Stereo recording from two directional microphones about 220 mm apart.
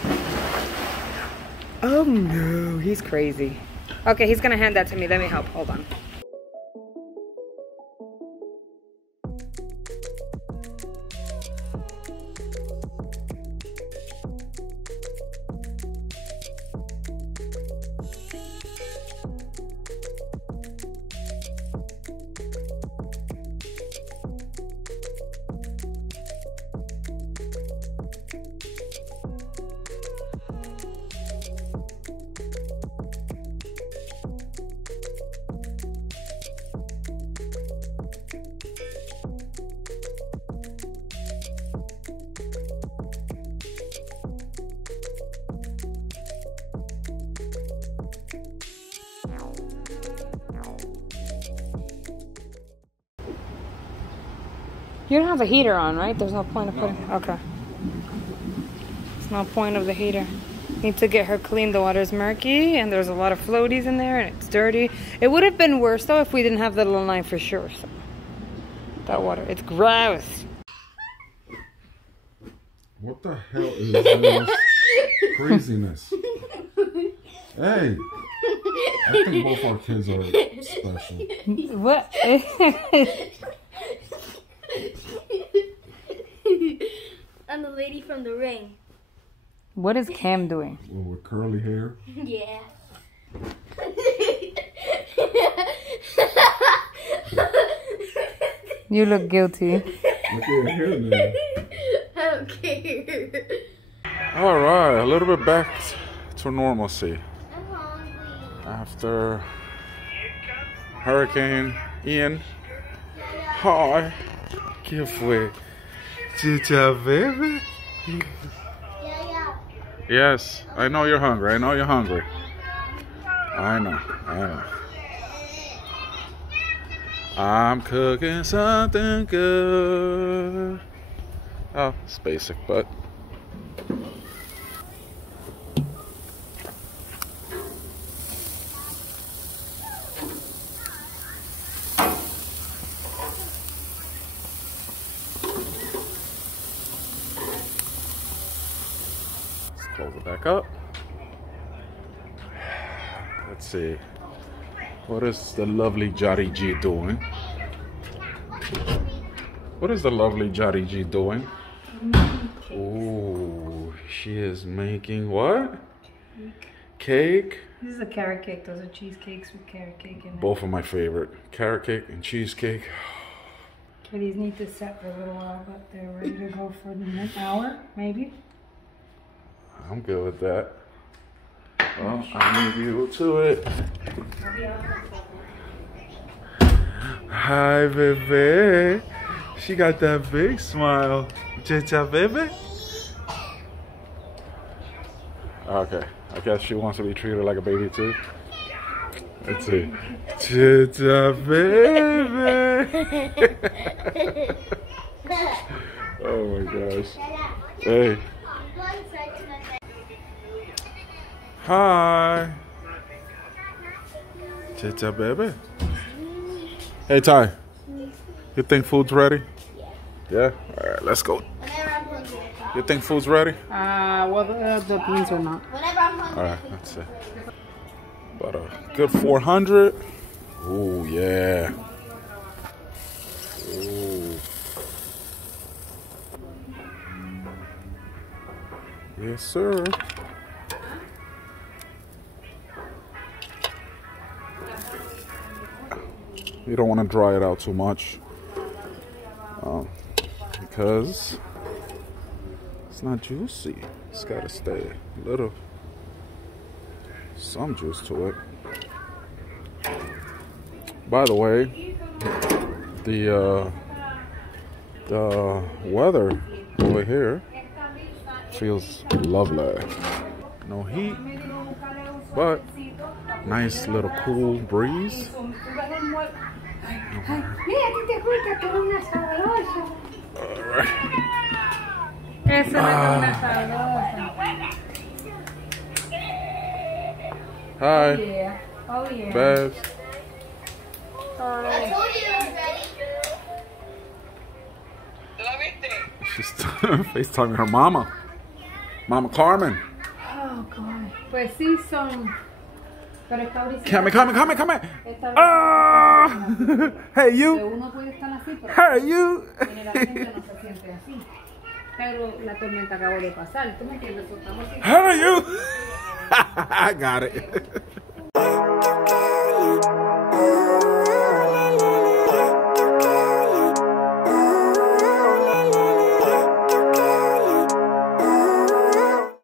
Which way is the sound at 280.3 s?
10° left (ahead or behind).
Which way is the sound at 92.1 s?
10° right (ahead or behind).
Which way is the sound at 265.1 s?
10° left (ahead or behind).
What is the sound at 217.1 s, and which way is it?
Speech, 35° right (ahead or behind).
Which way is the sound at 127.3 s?
Centre (ahead or behind).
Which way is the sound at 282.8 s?
Centre (ahead or behind).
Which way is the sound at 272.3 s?
10° left (ahead or behind).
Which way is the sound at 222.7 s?
10° right (ahead or behind).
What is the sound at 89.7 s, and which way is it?
Speech, 10° left (ahead or behind).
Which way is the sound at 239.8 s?
Centre (ahead or behind).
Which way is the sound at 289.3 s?
5° right (ahead or behind).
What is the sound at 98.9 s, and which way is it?
Speech, 10° right (ahead or behind).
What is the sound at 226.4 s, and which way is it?
Speech, 5° right (ahead or behind).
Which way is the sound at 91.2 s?
55° right (ahead or behind).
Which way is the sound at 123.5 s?
5° left (ahead or behind).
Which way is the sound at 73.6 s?
Centre (ahead or behind).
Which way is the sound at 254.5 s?
5° left (ahead or behind).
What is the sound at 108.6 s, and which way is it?
Music, 20° right (ahead or behind).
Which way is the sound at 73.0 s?
60° right (ahead or behind).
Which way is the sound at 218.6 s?
10° right (ahead or behind).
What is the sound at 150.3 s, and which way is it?
Speech, 5° right (ahead or behind).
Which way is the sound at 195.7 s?
10° right (ahead or behind).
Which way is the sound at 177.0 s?
Centre (ahead or behind).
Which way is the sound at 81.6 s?
30° left (ahead or behind).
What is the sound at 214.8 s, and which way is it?
Speech, 5° left (ahead or behind).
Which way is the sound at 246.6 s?
10° left (ahead or behind).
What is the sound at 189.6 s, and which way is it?
Speech, 5° right (ahead or behind).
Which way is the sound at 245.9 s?
5° left (ahead or behind).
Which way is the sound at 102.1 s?
Centre (ahead or behind).